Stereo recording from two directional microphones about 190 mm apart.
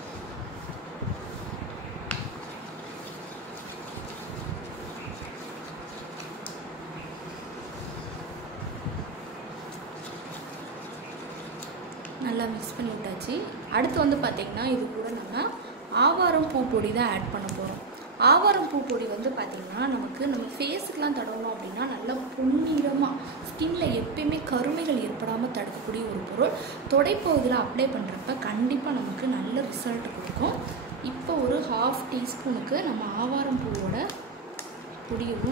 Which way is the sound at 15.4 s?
60° right (ahead or behind).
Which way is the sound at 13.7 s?
55° right (ahead or behind).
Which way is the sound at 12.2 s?
55° right (ahead or behind).